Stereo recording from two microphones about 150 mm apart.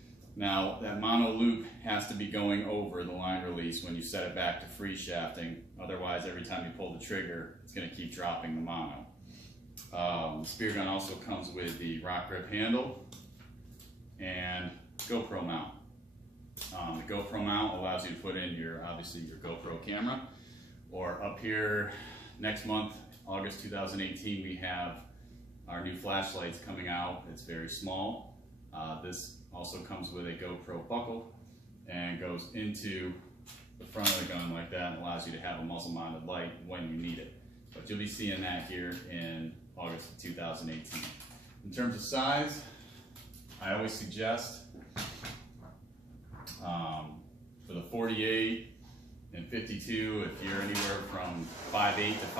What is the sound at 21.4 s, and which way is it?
Speech, 10° left (ahead or behind).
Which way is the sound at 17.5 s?
15° left (ahead or behind).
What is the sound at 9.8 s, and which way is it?
Speech, 10° left (ahead or behind).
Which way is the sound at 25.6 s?
15° left (ahead or behind).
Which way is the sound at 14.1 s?
10° left (ahead or behind).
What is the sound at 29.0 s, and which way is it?
Speech, 15° left (ahead or behind).